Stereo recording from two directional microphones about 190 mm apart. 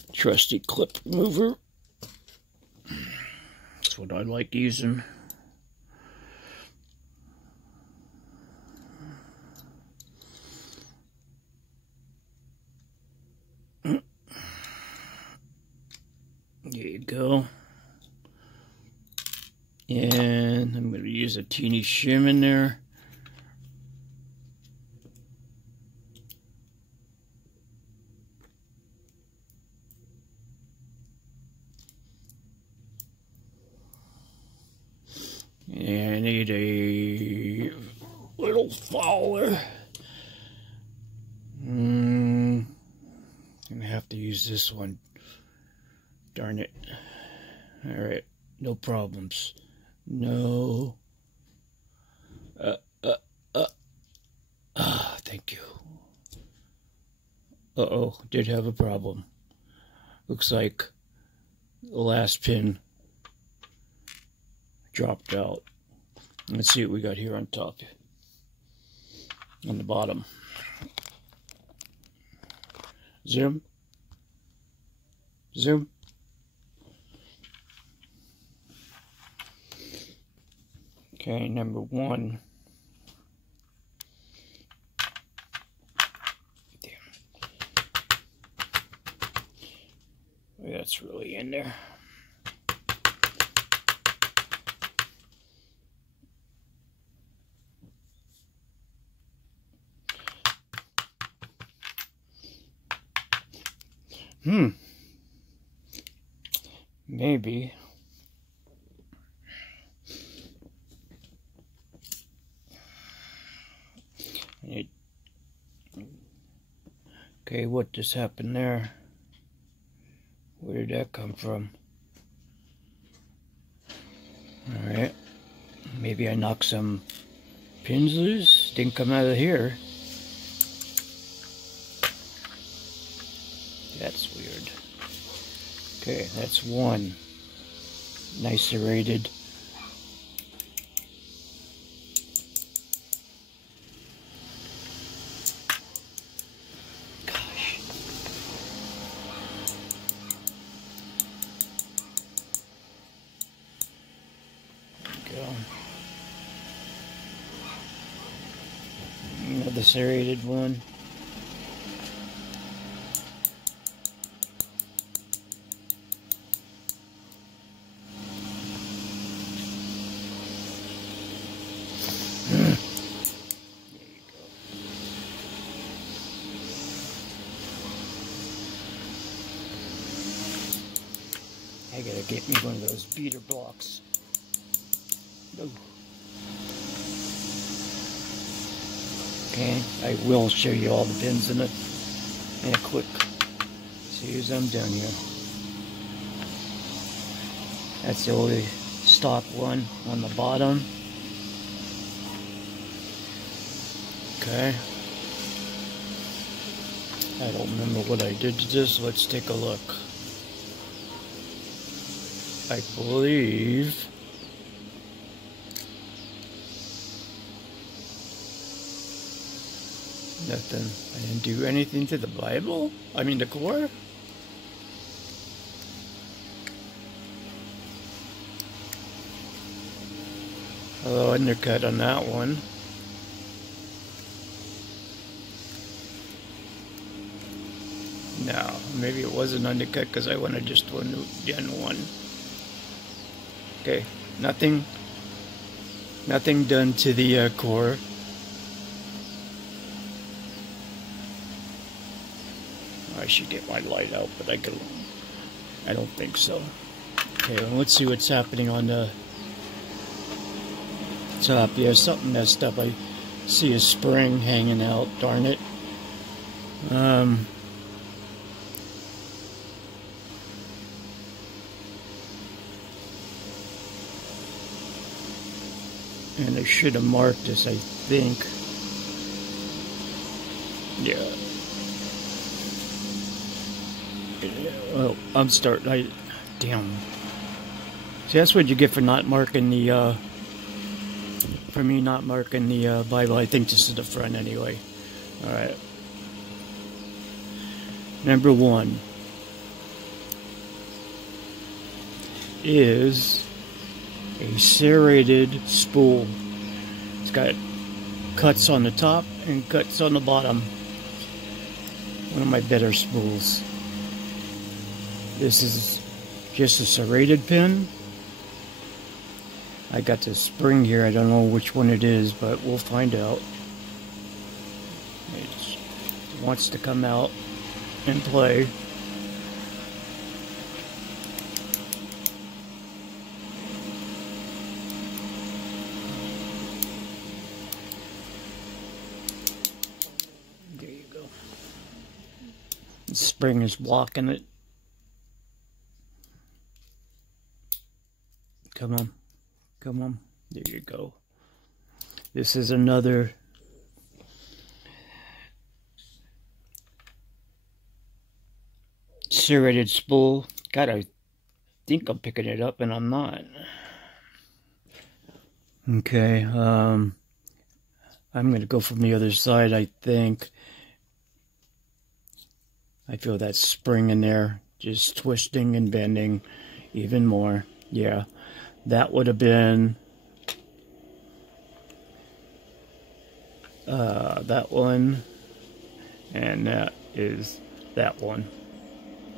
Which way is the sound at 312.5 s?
40° right (ahead or behind).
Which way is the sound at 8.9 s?
45° right (ahead or behind).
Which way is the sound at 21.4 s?
40° right (ahead or behind).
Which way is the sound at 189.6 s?
5° right (ahead or behind).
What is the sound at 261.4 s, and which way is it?
Speech, 35° right (ahead or behind).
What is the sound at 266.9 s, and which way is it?
Speech, 45° right (ahead or behind).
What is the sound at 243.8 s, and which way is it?
Speech, 10° right (ahead or behind).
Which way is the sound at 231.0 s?
10° right (ahead or behind).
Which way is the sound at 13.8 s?
50° right (ahead or behind).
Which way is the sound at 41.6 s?
40° right (ahead or behind).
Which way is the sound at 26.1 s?
15° right (ahead or behind).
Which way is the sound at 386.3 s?
40° right (ahead or behind).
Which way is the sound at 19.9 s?
40° right (ahead or behind).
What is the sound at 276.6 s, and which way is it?
Speech, 45° right (ahead or behind).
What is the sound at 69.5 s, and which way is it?
Speech, 20° right (ahead or behind).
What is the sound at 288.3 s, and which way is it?
Speech, 45° right (ahead or behind).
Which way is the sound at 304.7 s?
40° right (ahead or behind).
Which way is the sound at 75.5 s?
25° right (ahead or behind).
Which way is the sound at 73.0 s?
15° right (ahead or behind).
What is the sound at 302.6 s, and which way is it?
Speech, 40° right (ahead or behind).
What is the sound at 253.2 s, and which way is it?
Speech, 15° right (ahead or behind).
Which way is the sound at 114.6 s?
10° right (ahead or behind).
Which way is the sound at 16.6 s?
45° right (ahead or behind).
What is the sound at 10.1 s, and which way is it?
Ratchet, 50° right (ahead or behind).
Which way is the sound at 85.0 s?
Centre (ahead or behind).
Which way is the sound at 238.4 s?
10° right (ahead or behind).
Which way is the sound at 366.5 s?
55° right (ahead or behind).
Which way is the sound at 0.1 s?
30° right (ahead or behind).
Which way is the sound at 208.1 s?
15° right (ahead or behind).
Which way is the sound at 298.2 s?
40° right (ahead or behind).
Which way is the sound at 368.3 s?
45° right (ahead or behind).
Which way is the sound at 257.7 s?
35° right (ahead or behind).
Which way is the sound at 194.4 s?
15° right (ahead or behind).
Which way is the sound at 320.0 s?
45° right (ahead or behind).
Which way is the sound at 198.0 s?
10° right (ahead or behind).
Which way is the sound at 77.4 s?
5° right (ahead or behind).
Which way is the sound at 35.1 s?
40° right (ahead or behind).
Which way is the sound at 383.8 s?
40° right (ahead or behind).